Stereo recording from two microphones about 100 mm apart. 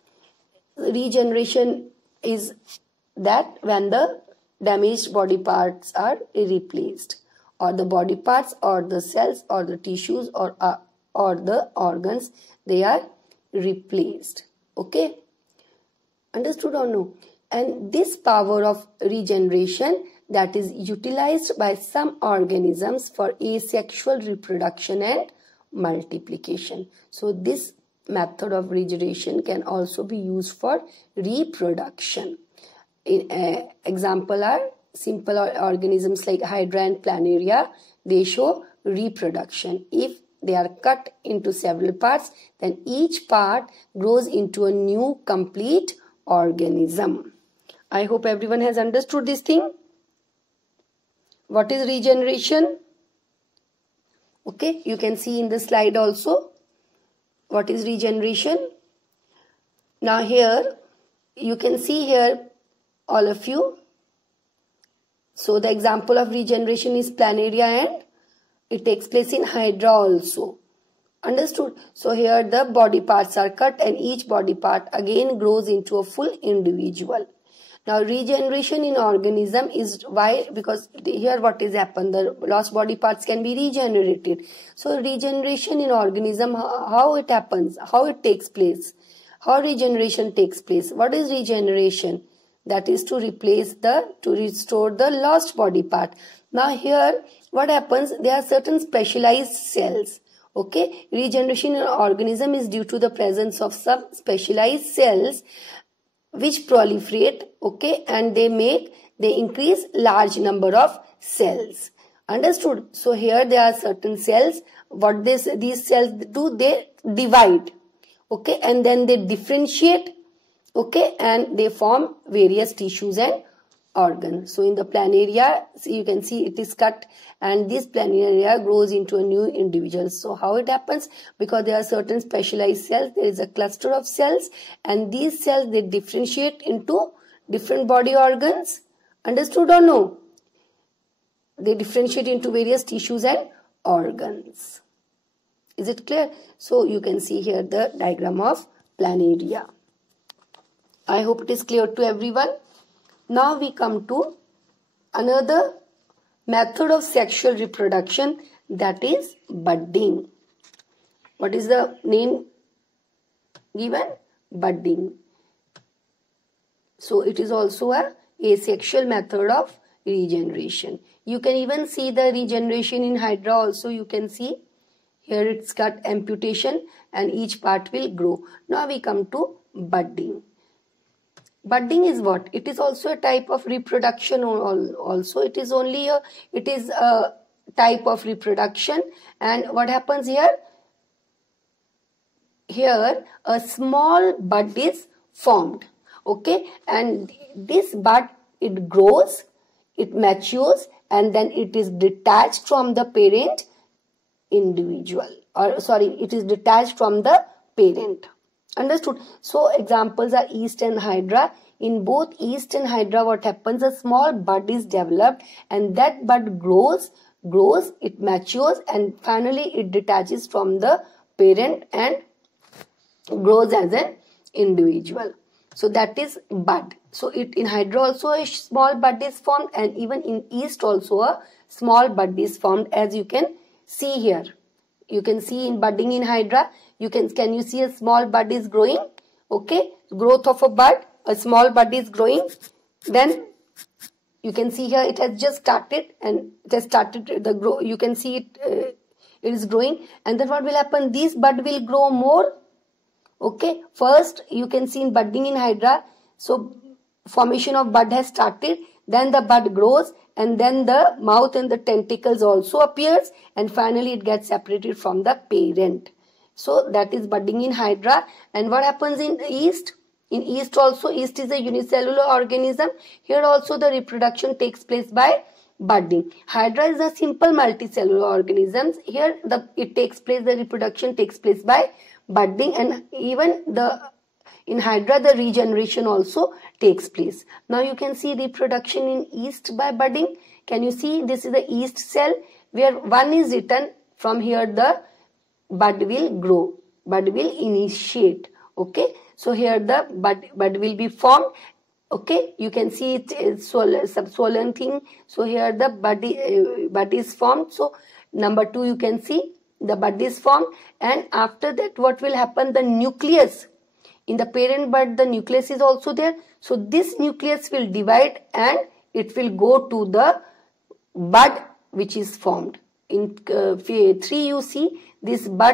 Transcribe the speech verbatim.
Regeneration is that when the damaged body parts are replaced, or the body parts or the cells or the tissues or uh, or the organs, they are replaced. Okay, understood or no? And this power of regeneration that is utilized by some organisms for asexual reproduction and multiplication. So this method of regeneration can also be used for reproduction. In, uh, example are simple organisms like Hydra and Planaria. They show reproduction. If they are cut into several parts, then each part grows into a new complete organism. I hope everyone has understood this thing. What is regeneration? Okay, you can see in the slide also what is regeneration. Now here you can see here all of you. So the example of regeneration is Planaria and it takes place in Hydra also. Understood? So here the body parts are cut and each body part again grows into a full individual. Now regeneration in organism is why, because here what is happened, the lost body parts can be regenerated. So regeneration in organism, how it happens, how it takes place, how regeneration takes place. What is regeneration? That is to replace the, to restore the lost body part. Now here what happens, there are certain specialized cells. Okay, regeneration in an organism is due to the presence of some specialized cells which proliferate, okay, and they make, they increase large number of cells. Understood? So here there are certain cells. What this, these cells do, they divide, okay, and then they differentiate, okay, and they form various tissues and organs. So in the Planaria, so you can see it is cut and this Planaria grows into a new individual. So how it happens? Because there are certain specialized cells, there is a cluster of cells and these cells, they differentiate into different body organs. Understood or no? They differentiate into various tissues and organs. Is it clear? So you can see here the diagram of Planaria. I hope it is clear to everyone. Now we come to another method of sexual reproduction, that is budding. What is the name given budding. So it is also a asexual method of regeneration. You can even see the regeneration in hydra also. You can see here it's got amputation and each part will grow. Now we come to budding. Budding is what? It is also a type of reproduction also. It is only a, it is a type of reproduction. And what happens here? Here a small bud is formed. Okay. And this bud, it grows, it matures, and then it is detached from the parent individual. Or sorry, it is detached from the parent. Understood? So examples are yeast and hydra. In both yeast and hydra, what happens? A small bud is developed, and that bud grows, grows, it matures, and finally it detaches from the parent and grows as an individual. So that is bud. So it in hydra also a small bud is formed, and even in yeast also a small bud is formed, as you can see here. You can see in budding in hydra, you can can you see a small bud is growing? Okay, growth of a bud, a small bud is growing. Then you can see here it has just started, and it has started the grow. You can see it, uh, it is growing, and then what will happen? This bud will grow more. Okay, first you can see in budding in hydra, so formation of bud has started, then the bud grows, and then the mouth and the tentacles also appears, and finally it gets separated from the parent. So that is budding in hydra. And what happens in yeast? In yeast also, yeast is a unicellular organism. Here also the reproduction takes place by budding. Hydra is a simple multicellular organism. Here the it takes place, the reproduction takes place by budding, and even the in hydra the regeneration also takes place. Now you can see reproduction in yeast by budding. Can you see this is the yeast cell where one is written, from here the bud will grow, bud will initiate. Okay, so here the bud, bud will be formed. Okay, you can see it is swollen, swollen thing. So here the bud, uh, bud is formed. So number two, you can see the bud is formed, and after that what will happen? The nucleus in the parent bud, the nucleus is also there. So this nucleus will divide and it will go to the bud which is formed. In uh, three you see this bud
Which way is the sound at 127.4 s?
45° left (ahead or behind).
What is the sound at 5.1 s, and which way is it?
Speech, 25° right (ahead or behind).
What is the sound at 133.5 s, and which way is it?
A woman's voice, 40° right (ahead or behind).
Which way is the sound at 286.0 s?
25° left (ahead or behind).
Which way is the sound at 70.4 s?
20° left (ahead or behind).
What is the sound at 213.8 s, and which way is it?
Speech, 25° left (ahead or behind).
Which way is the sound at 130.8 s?
45° right (ahead or behind).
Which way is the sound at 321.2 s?
35° left (ahead or behind).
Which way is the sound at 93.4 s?
35° left (ahead or behind).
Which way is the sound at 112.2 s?
35° left (ahead or behind).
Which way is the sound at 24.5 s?
45° right (ahead or behind).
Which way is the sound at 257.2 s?
50° left (ahead or behind).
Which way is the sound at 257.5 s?
70° left (ahead or behind).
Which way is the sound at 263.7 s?
50° left (ahead or behind).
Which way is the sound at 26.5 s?
50° left (ahead or behind).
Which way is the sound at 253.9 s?
55° left (ahead or behind).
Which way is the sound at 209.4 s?
35° left (ahead or behind).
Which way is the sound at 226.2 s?
55° left (ahead or behind).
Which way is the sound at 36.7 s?
50° left (ahead or behind).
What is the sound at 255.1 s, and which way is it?
Speech, 55° left (ahead or behind).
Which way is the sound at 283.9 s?
55° left (ahead or behind).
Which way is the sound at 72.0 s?
20° right (ahead or behind).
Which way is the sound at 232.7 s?
45° left (ahead or behind).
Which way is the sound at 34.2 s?
35° right (ahead or behind).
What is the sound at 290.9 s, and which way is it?
A woman's voice, 35° left (ahead or behind).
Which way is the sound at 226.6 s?
40° left (ahead or behind).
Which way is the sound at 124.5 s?
40° left (ahead or behind).